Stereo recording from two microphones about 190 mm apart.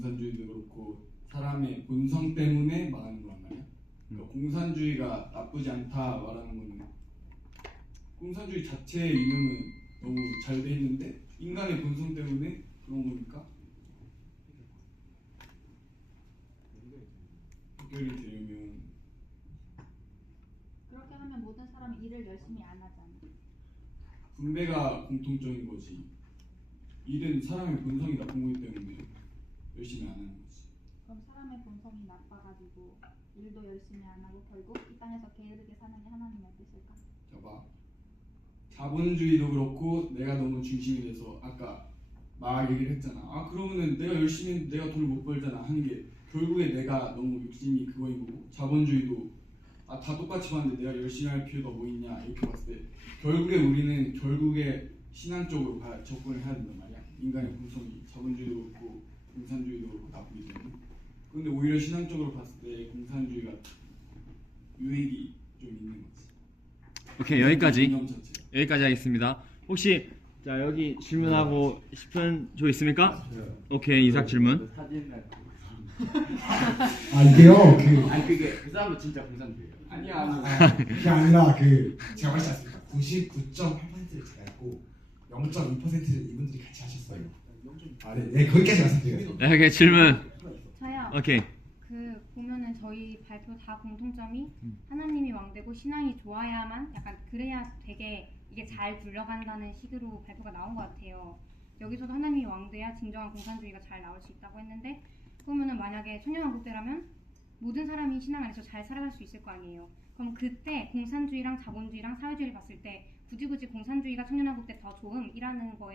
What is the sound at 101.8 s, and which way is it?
A woman's voice, 50° right (ahead or behind).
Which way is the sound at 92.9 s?
50° right (ahead or behind).